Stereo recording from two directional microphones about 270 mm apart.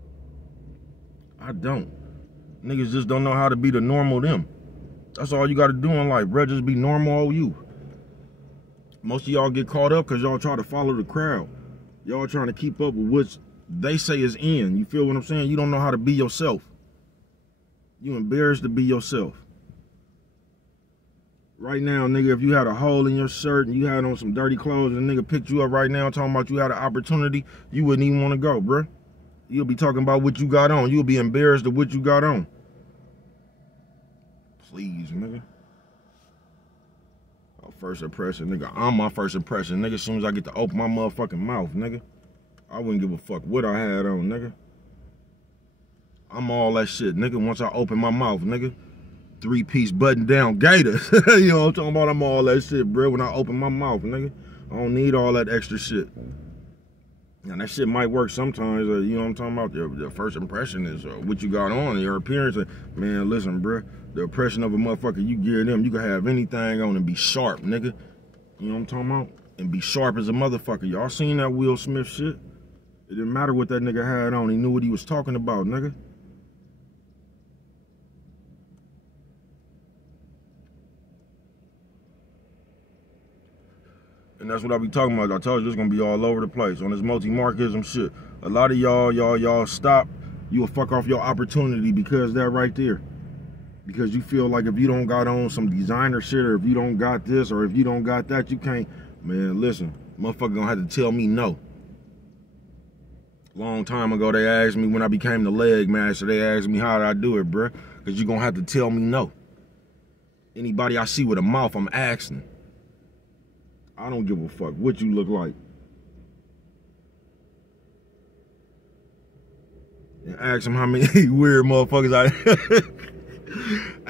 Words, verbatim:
I don't. Niggas just don't know how to be the normal them. That's all you got to do in life, bro. Just be normal old you. Most of y'all get caught up because y'all try to follow the crowd. Y'all trying to keep up with what they say is in. You feel what I'm saying? You don't know how to be yourself. You embarrassed to be yourself. Right now, nigga, if you had a hole in your shirt and you had on some dirty clothes and a nigga picked you up right now talking about you had an opportunity, you wouldn't even want to go, bruh. You'll be talking about what you got on. You'll be embarrassed of what you got on. Please, nigga. Oh, first impression, nigga. I'm my first impression, nigga. As soon as I get to open my motherfucking mouth, nigga. I wouldn't give a fuck what I had on, nigga. I'm all that shit, nigga. Once I open my mouth, nigga. Three-piece button-down gator. You know what I'm talking about? I'm all that shit, bro, when I open my mouth, nigga. I don't need all that extra shit. And that shit might work sometimes, uh, you know what I'm talking about? The, the first impression is uh, what you got on, your appearance. Uh, man, listen, bro. The impression of a motherfucker, you give them, you can have anything on and be sharp, nigga. You know what I'm talking about? And be sharp as a motherfucker. Y'all seen that Will Smith shit? It didn't matter what that nigga had on. He knew what he was talking about, nigga. And that's what I be talking about. I told you it's gonna be all over the place on this multi-markism shit. A lot of y'all, y'all, y'all stop. You will fuck off your opportunity because that right there. Because you feel like if you don't got on some designer shit, or if you don't got this, or if you don't got that, you can't. Man, listen, motherfucker gonna have to tell me no. Long time ago, they asked me when I became the leg master, they asked me how did I do it, bruh? Because you gonna have to tell me no. Anybody I see with a mouth, I'm asking. I don't give a fuck what you look like. And ask them how many weird motherfuckers I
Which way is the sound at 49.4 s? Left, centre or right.
Left.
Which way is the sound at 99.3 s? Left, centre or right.
Centre.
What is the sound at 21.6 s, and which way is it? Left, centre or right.
Speech, centre.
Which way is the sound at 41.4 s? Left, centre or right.
Centre.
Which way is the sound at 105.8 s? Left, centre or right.
Centre.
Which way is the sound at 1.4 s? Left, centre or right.
Centre.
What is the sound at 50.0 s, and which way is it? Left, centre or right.
Speech, centre.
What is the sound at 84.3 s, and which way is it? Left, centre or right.
Speech, centre.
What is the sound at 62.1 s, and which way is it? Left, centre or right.
A man's voice, centre.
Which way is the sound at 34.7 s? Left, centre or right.
Left.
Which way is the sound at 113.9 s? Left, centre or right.
Centre.